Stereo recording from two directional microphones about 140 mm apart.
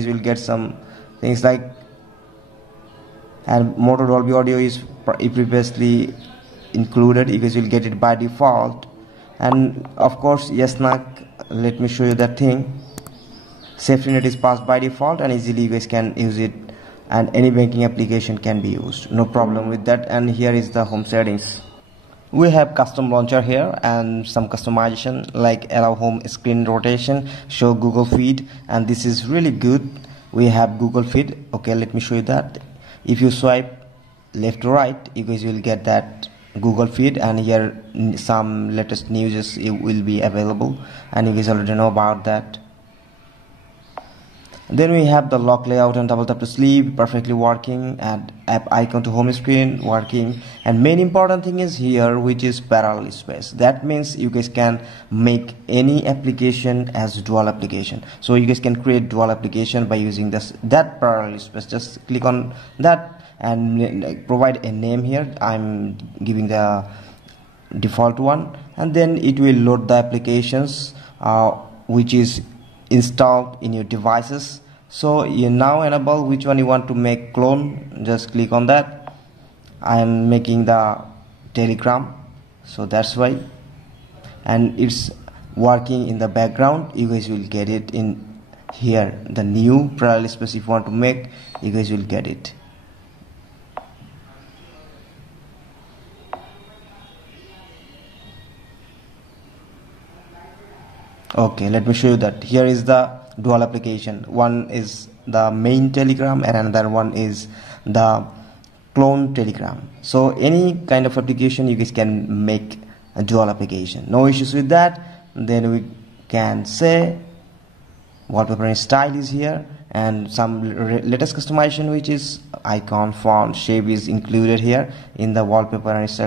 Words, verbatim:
will get some things like, and Moto Dolby Audio is previously included. You guys will get it by default. And of course, yes, now let me show you that thing. Safety net is passed by default, and easily you guys can use it, and any banking application can be used, no problem with that. And here is the home settings. We have custom launcher here and some customization like allow home screen rotation, show Google Feed, and this is really good. We have Google Feed. Okay, let me show you that. If you swipe left to right, you guys will get that Google Feed, and here some latest news it will be available, and you guys already know about that. Then we have the lock layout and double tap to sleep, perfectly working, and app icon to home screen working. And main important thing is here, which is parallel space. That means you guys can make any application as dual application. So you guys can create dual application by using this that parallel space. Just click on that and provide a name here. I'm giving the default one, and then it will load the applications uh, which is installed in your devices. So you now enable which one you want to make clone. Just click on that. I am making the Telegram, so that's why, and it's working in the background. You guys will get it in here, the new parallel space. If you want to make, you guys will get it. Okay, let me show you that. Here is the dual application. One is the main Telegram and another one is the clone Telegram. So any kind of application you guys can make a dual application, no issues with that. Then we can say wallpaper and style is here, and some latest customization which is icon, font, shape is included here in the wallpaper and style.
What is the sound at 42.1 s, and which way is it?
A man's voice, 30° right (ahead or behind).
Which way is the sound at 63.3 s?
30° right (ahead or behind).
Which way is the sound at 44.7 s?
35° right (ahead or behind).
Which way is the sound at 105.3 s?
30° right (ahead or behind).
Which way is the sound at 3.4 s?
25° right (ahead or behind).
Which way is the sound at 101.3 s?
30° right (ahead or behind).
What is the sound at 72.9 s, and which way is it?
A man's voice, 30° right (ahead or behind).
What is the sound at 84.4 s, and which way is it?
Speech, 35° right (ahead or behind).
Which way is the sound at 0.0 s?
25° right (ahead or behind).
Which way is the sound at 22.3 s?
40° right (ahead or behind).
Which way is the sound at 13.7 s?
25° right (ahead or behind).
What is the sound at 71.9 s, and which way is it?
A man's voice, 40° right (ahead or behind).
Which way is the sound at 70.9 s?
25° right (ahead or behind).